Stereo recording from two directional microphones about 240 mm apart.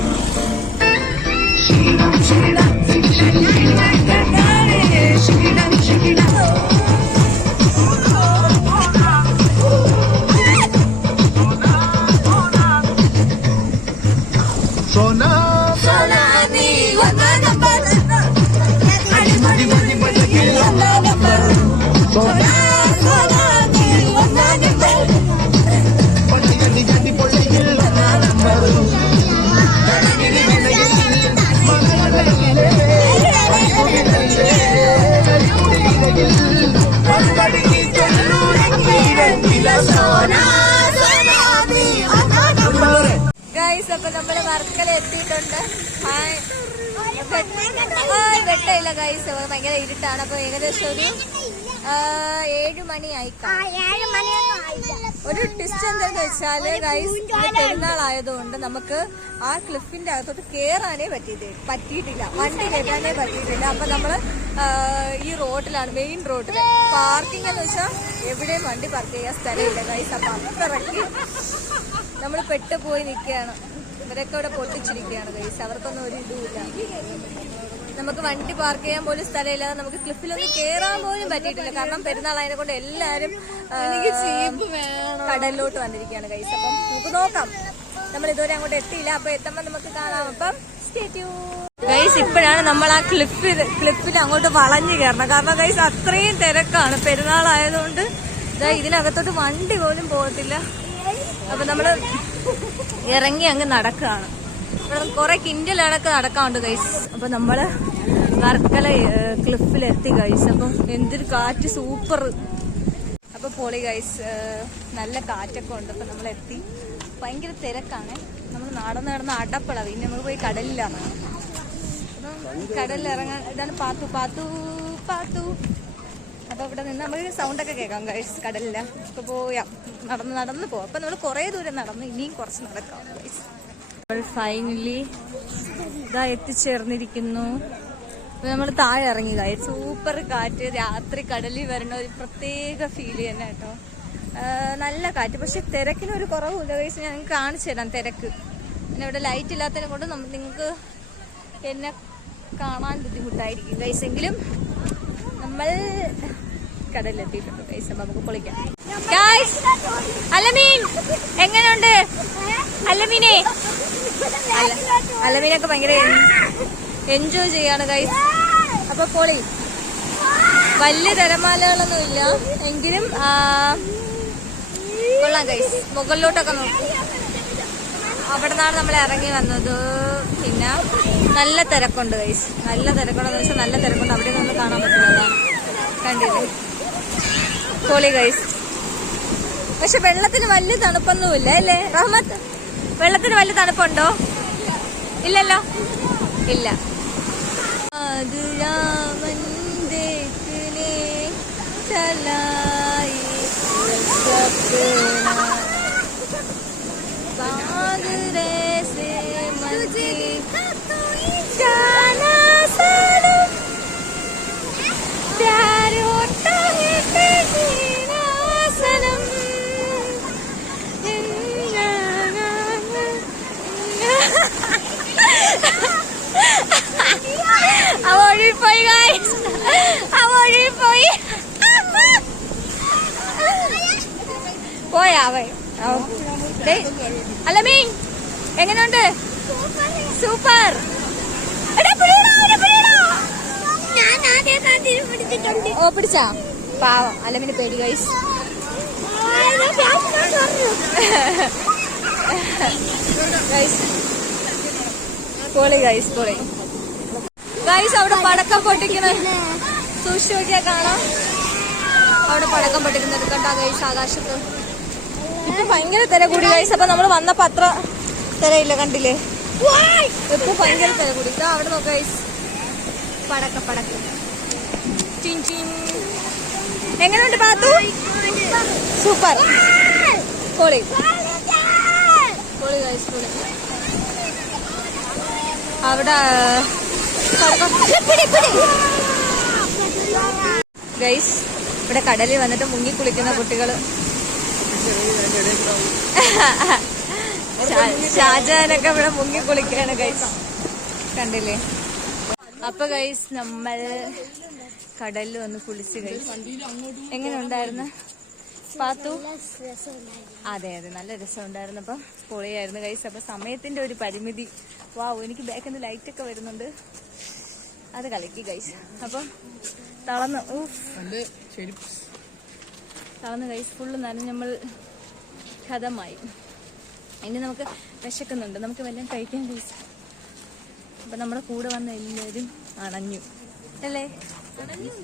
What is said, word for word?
Guys, അപ്പൊ നമ്മള് വർക്കല എത്തിയിട്ടുണ്ട്. വെട്ടമില്ല ഗൈസ്, ഭയങ്കര ഇരുട്ടാണ്. അപ്പൊ ഏകദേശം ഒരു ഏഴു മണിയായി. ഒരു ട്വിസ്റ്റ് എന്താന്ന് വെച്ചാല് ഗൈസ്, പെരുന്നാളായതുകൊണ്ട് നമുക്ക് ആ ക്ലിഫിന്റെ അകത്തോട്ട് കേറാനേ പറ്റിയിട്ട് പറ്റിയിട്ടില്ല വണ്ടി കയറ്റാനേ പറ്റിയിട്ടില്ല. അപ്പൊ നമ്മള് ഈ റോഡിലാണ്, മെയിൻ റോഡിൽ. പാർക്കിംഗ് എന്ന് വെച്ചാൽ എവിടെയും വണ്ടി പാർക്ക് ചെയ്യാൻ സ്ഥലമില്ല ഗൈസ്. അപ്പൊ അത്രയ്ക്ക് നമ്മൾ പെട്ടുപോയി നിൽക്കുകയാണ്. ഇവരൊക്കെ ഇവിടെ പൊട്ടിച്ചിരിക്കുകയാണ് ഗൈസ്, അവർക്കൊന്നും ഒരു ഇതുമില്ല. നമുക്ക് വണ്ടി പാർക്ക് ചെയ്യാൻ പോലും സ്ഥലമില്ലാതെ നമുക്ക് ക്ലിഫിലൊന്നും കേറാൻ പോലും പറ്റിയിട്ടില്ല. കാരണം പെരുന്നാളായതിനെ കൊണ്ട് എല്ലാരും കടലിലോട്ട് വന്നിരിക്കുകയാണ് ഗൈസ്. അപ്പം നമുക്ക് നോക്കാം, നമ്മൾ ഇതുവരെ അങ്ങോട്ട് എത്തിയില്ല. അപ്പൊ എത്തുമ്പോൾ നമുക്ക് കാണാം. അപ്പം സ്റ്റേ ട്യൂൺ ഗൈസ്. ഇപ്പോഴാണ് നമ്മൾ ആ ക്ലിഫിൽ ക്ലിഫിൽ അങ്ങോട്ട് വളഞ്ഞു കയറണം. കാരണം ഗൈസ് അത്രയും തിരക്കാണ് പെരുന്നാളായതുകൊണ്ട്. ഇതിനകത്തോട്ട് വണ്ടി പോലും പോകത്തില്ല. അപ്പൊ നമ്മള് ഇറങ്ങി അങ്ങ് നടക്കുകയാണ്. ഇവിടെ കുറെ കിൻഡൽ കണക്ക് നടക്കാറുണ്ട് ഗൈസ്. അപ്പൊ നമ്മള് വർക്കല ക്ലിഫിലെത്തി ഗൈസ്. അപ്പം എന്തൊരു കാറ്റ്, സൂപ്പർ. അപ്പൊ പൊളി ഗൈസ്, നല്ല കാറ്റൊക്കെ ഉണ്ട്. അപ്പൊ നമ്മളെത്തി. ഭയങ്കര തിരക്കാണ്. നമ്മൾ നടന്ന് നടന്ന് അടപ്പള. പിന്നെ നമുക്ക് പോയി കടലിലാണ്. അപ്പം കടലിൽ ഇറങ്ങാൻ ഇതാണ് പാത്തു പാത്തു പാത്തു. അപ്പൊ ഇവിടെ നിന്ന് നമുക്ക് സൗണ്ടൊക്കെ കേൾക്കാം ഗൈസ് കടലില്ല. ഇപ്പൊ പോയാ നടന്ന് നടന്ന് പോവാം. അപ്പൊ നമ്മൾ കുറെ ദൂരം നടന്ന് ഇനിയും കുറച്ച് നടക്കാം ഗൈസ്. നമ്മൾ ഫൈനലി ഇതാ എത്തിച്ചേർന്നിരിക്കുന്നു. അപ്പൊ നമ്മൾ താഴെ ഇറങ്ങി ഗൈസ്. സൂപ്പർ കാറ്റ്, രാത്രി കടലിൽ വരുന്ന ഒരു പ്രത്യേക ഫീല് തന്നെ കേട്ടോ. നല്ല കാറ്റ്, പക്ഷെ തിരക്കിനൊരു കുറവില്ല ഗൈസ്. ഞാൻ നിങ്ങൾക്ക് കാണിച്ചു തരാം തിരക്ക്. പിന്നെ ഇവിടെ ലൈറ്റ് ഇല്ലാത്തതിനെ കൊണ്ട് നിങ്ങൾക്ക് എന്നെ കാണാൻ ബുദ്ധിമുട്ടായിരിക്കും ഗൈസ്. എങ്കിലും നമ്മൾ കടലിലെത്തിയിട്ടുണ്ട് ഗൈസ്. അപ്പൊ നമുക്ക് പൊളിക്കാം ഗൈസ്. അലമീൻ എങ്ങനെയുണ്ട്? അലമീനെ അലമീനൊക്കെ ഭയങ്കര എൻജോയ് ചെയ്യാണ് ഗൈസ്. അപ്പൊ പൊളി. വലിയ തിരമാലകളൊന്നും ഇല്ല, എങ്കിലും കൊള്ളാം ഗൈസ്. മുകളിലോട്ടൊക്കെ നോക്കും. അവിടെ നിന്നാണ് നമ്മൾ ഇറങ്ങി വന്നത്. പിന്നെ നല്ല തിരക്കുണ്ട് ഗൈസ്, നല്ല തിരക്കുണ്ടെന്ന് വെച്ചാൽ നല്ല തിരക്കുണ്ട്. അവിടെ നമ്മൾ കാണാൻ പറ്റുന്നതാണ്, കണ്ടില്ലേ? പൊളി ഗൈസ്. പക്ഷെ വെള്ളത്തിന് വലിയ തണുപ്പൊന്നുമില്ല അല്ലേ റഹ്മത്ത്? വെള്ളത്തിന് വലിയ തണുപ്പുണ്ടോ? ഇല്ലല്ലോ, ഇല്ല. അവ ഒഴിപ്പോയി ഗൈസ്, അവ ഒഴിപ്പോയി പോയാ അവ. അല്ല മീൻ എങ്ങനെയുണ്ട്? സൂപ്പർ. ഓ പിടിച്ചാ പാവം അലമിന് പേടി ഗൈസ്. പൊളി ഗൈസ്, പൊളി ഗൈസ്. അവിടെ പടക്കം പൊട്ടിക്കുന്ന സൂക്ഷിച്ചു നോക്കിയാ കാണാം. അവിടെ പടക്കം പൊട്ടിക്കുന്നത് കണ്ടാ ഗൈസ് ആകാശത്ത്. ഇപ്പൊ ഭയങ്കര തിര കൂടി ഗൈസ്. അപ്പൊ നമ്മള് വന്നപ്പോ അത്ര തിരയില്ല, കണ്ടില്ലേ? ഇപ്പൊ ഭയങ്കര തിര കൂടി. ഇതാ അവിടെ നോക്ക ഗൈസ്, പടക്ക പടക്കം. എങ്ങനെയുണ്ട് പാത്തു? സൂപ്പർ, പൊളി പൊളി ഗൈസ്, പൊളി. അവിടെ ഗൈസ് ഇവിടെ കടലിൽ വന്നിട്ട് മുങ്ങി കുളിക്കുന്ന കുട്ടികള്. ഷാജഹാനൊക്കെ ഇവിടെ മുങ്ങി കുളിക്കാണ് ഗൈസ്, കണ്ടില്ലേ? അപ്പൊ ഗൈസ് നമ്മൾ കടലിൽ വന്ന് കുളിച്ച് ഗൈസ്. എങ്ങനെ ഉണ്ടായിരുന്നു പാത്തു? അതെ അതെ നല്ല രസമുണ്ടായിരുന്നു. അപ്പം പൊളിയായിരുന്നു ഗൈസ്. അപ്പൊ സമയത്തിന്റെ ഒരു പരിമിതി. വാവ്, എനിക്ക് ബാക്കിൽ നിന്ന് ലൈറ്റ് ഒക്കെ വരുന്നുണ്ട്, അത് കളിക്കി ഗൈസ്. അപ്പം തളർന്ന് തളർന്ന് ഗൈസ്, ഫുള്ള് നനഞ്ഞ് നമ്മൾ ഖതമായി. ഇനി നമുക്ക് വിശക്കുന്നുണ്ട്, നമുക്ക് വല്ലതും കഴിക്കാൻ ഗൈസ്. അപ്പൊ നമ്മുടെ കൂടെ വന്ന എല്ലാവരും അണഞ്ഞു അല്ലേ?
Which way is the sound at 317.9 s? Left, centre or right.
Centre.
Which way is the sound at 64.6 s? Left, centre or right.
Centre.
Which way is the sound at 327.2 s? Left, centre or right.
Centre.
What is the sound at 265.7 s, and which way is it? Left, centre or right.
A woman's voice, centre.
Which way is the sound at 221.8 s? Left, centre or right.
Centre.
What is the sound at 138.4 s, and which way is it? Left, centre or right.
Speech, centre.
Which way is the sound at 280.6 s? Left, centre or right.
Centre.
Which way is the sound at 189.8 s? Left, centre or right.
Centre.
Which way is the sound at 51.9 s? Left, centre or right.
Centre.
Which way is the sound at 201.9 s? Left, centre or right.
Centre.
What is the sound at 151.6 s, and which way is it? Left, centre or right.
Speech, centre.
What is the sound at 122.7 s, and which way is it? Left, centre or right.
Speech, centre.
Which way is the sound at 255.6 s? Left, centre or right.
Centre.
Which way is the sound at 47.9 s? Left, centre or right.
Centre.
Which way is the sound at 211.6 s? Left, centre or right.
Centre.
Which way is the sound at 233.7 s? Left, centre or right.
Left.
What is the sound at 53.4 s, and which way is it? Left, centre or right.
A child's voice, centre.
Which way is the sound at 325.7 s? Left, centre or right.
Centre.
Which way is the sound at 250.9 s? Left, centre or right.
Centre.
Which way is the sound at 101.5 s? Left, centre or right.
Centre.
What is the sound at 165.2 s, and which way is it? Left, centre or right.
Speech, centre.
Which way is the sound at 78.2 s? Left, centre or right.
Centre.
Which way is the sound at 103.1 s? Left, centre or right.
Centre.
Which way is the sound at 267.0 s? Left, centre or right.
Centre.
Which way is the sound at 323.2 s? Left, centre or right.
Centre.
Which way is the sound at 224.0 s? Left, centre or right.
Centre.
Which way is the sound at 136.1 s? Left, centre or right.
Centre.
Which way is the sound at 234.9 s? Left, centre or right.
Centre.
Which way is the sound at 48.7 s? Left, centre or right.
Centre.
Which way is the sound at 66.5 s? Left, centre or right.
Centre.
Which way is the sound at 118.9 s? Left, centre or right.
Centre.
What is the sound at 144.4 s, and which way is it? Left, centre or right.
Speech, centre.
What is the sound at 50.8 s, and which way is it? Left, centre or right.
A child's voice, right.